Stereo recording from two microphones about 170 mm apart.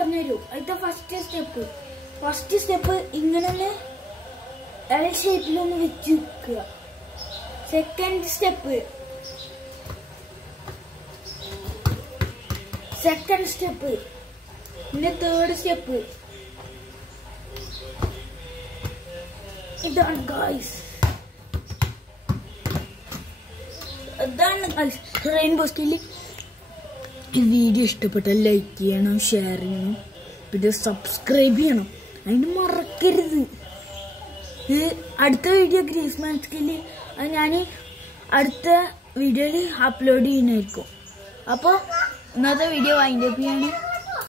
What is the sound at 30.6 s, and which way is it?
A woman's voice, 15° left (ahead or behind).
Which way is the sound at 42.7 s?
10° left (ahead or behind).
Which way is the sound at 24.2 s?
10° left (ahead or behind).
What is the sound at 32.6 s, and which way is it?
A woman's voice, 15° left (ahead or behind).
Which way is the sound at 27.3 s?
25° left (ahead or behind).